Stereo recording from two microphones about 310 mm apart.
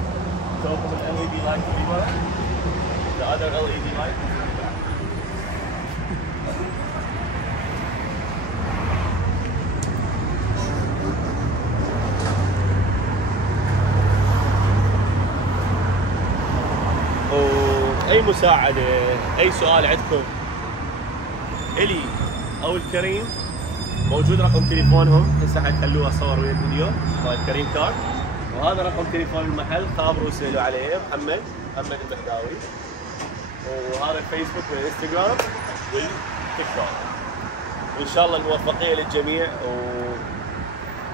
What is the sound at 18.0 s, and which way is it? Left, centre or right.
Speech, centre.